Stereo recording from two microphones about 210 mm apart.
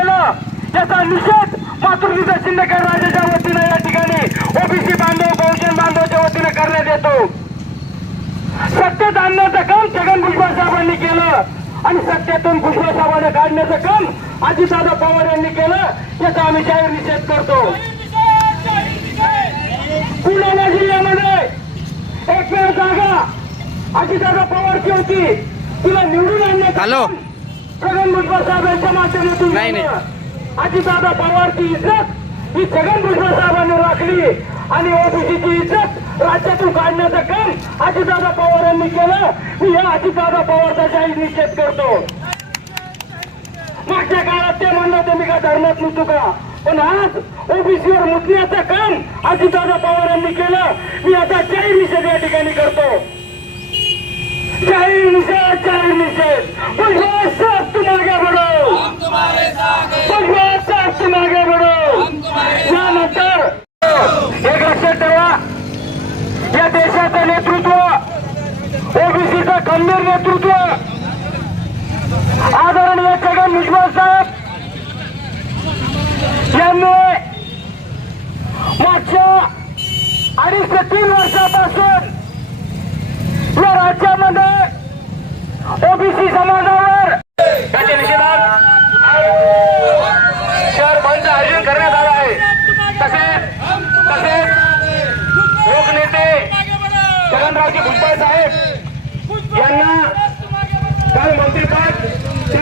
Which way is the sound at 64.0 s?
10° left (ahead or behind).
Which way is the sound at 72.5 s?
5° left (ahead or behind).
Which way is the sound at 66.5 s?
15° left (ahead or behind).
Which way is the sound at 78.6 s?
25° left (ahead or behind).